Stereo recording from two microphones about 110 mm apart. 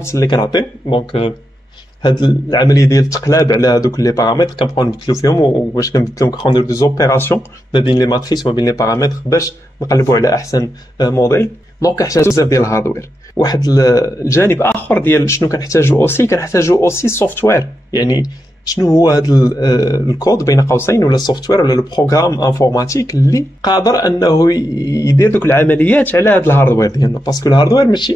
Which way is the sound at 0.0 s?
30° left (ahead or behind).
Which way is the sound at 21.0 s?
40° left (ahead or behind).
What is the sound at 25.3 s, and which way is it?
Speech, 20° left (ahead or behind).